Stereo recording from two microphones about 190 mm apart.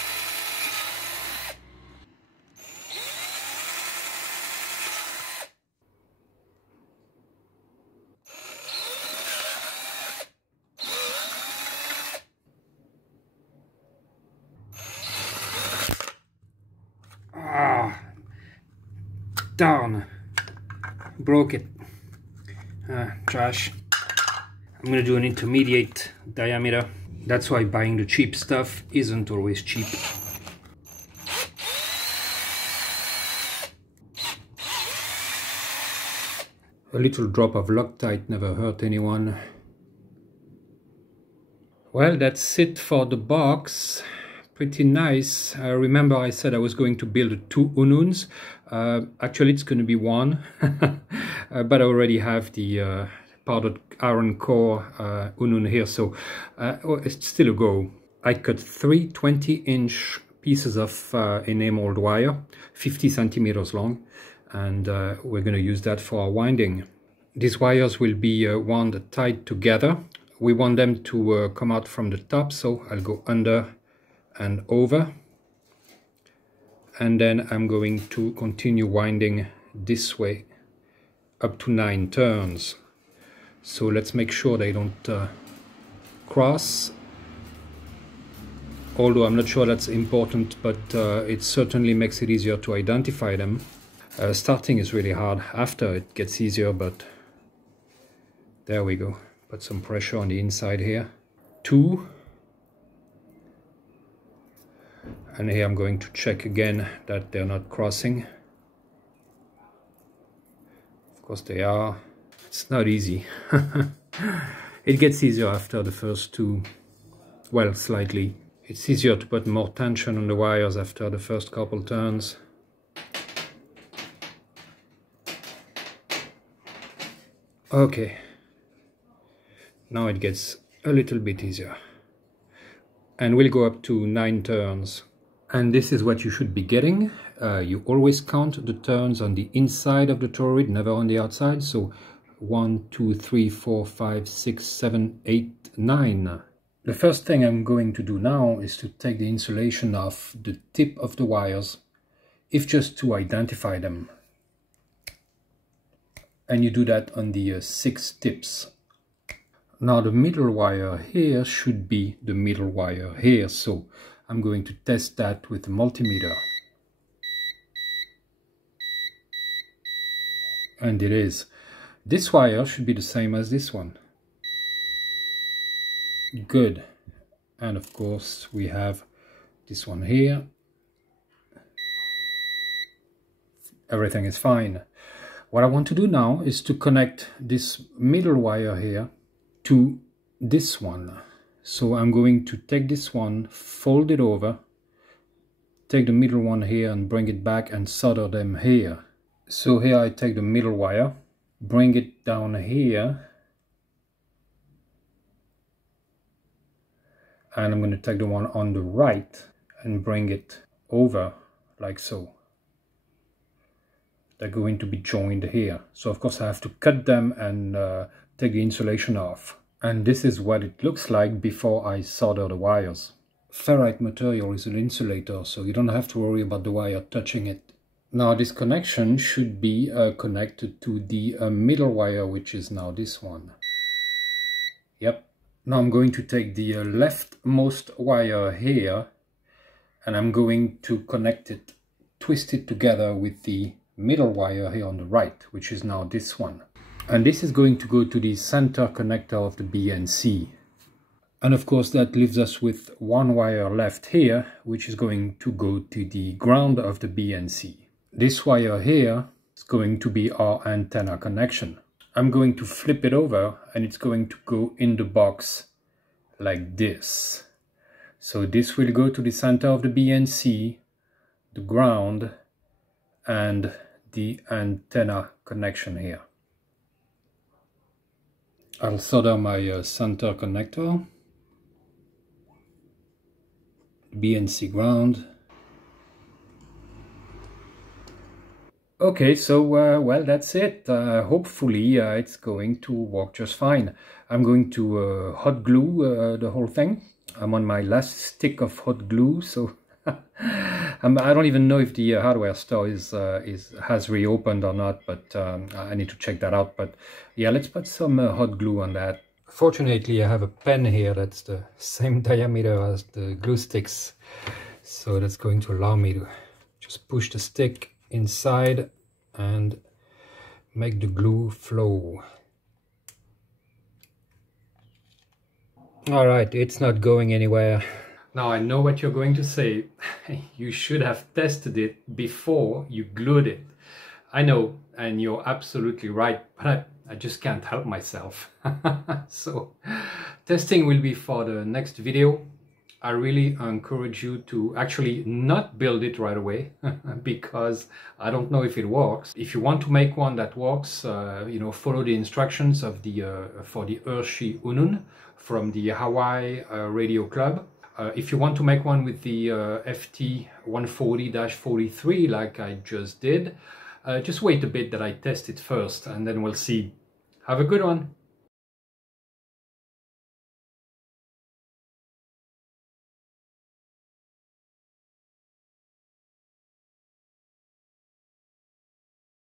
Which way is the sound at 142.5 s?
30° right (ahead or behind).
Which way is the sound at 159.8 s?
20° right (ahead or behind).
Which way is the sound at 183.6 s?
20° right (ahead or behind).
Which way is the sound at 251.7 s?
35° right (ahead or behind).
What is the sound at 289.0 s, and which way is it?
Speech, 10° right (ahead or behind).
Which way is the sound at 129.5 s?
Centre (ahead or behind).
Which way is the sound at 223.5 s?
30° right (ahead or behind).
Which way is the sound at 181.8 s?
60° left (ahead or behind).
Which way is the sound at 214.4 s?
15° right (ahead or behind).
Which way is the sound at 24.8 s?
Centre (ahead or behind).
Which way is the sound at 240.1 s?
15° right (ahead or behind).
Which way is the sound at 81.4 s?
Centre (ahead or behind).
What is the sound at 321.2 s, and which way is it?
Speech, centre (ahead or behind).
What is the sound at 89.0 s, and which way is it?
Speech, centre (ahead or behind).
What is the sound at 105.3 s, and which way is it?
Speech, centre (ahead or behind).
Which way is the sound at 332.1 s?
5° right (ahead or behind).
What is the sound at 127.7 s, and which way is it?
Speech, centre (ahead or behind).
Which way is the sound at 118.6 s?
5° right (ahead or behind).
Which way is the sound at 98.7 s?
Centre (ahead or behind).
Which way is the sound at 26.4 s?
Centre (ahead or behind).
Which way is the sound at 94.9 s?
5° left (ahead or behind).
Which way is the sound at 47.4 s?
5° right (ahead or behind).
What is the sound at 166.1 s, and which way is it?
Smoke detector, 15° right (ahead or behind).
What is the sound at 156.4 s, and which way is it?
Speech, 20° right (ahead or behind).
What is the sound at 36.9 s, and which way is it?
Speech, 15° right (ahead or behind).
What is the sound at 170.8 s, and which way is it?
Speech, 30° right (ahead or behind).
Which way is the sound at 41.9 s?
Centre (ahead or behind).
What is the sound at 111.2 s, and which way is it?
Speech, centre (ahead or behind).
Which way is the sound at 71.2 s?
Centre (ahead or behind).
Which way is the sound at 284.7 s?
30° right (ahead or behind).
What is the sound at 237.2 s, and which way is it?
Speech, 15° right (ahead or behind).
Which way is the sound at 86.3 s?
Centre (ahead or behind).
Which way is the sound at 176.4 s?
25° right (ahead or behind).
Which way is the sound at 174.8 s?
25° left (ahead or behind).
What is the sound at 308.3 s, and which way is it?
Speech, 10° right (ahead or behind).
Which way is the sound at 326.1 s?
Centre (ahead or behind).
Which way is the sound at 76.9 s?
Centre (ahead or behind).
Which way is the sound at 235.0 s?
20° right (ahead or behind).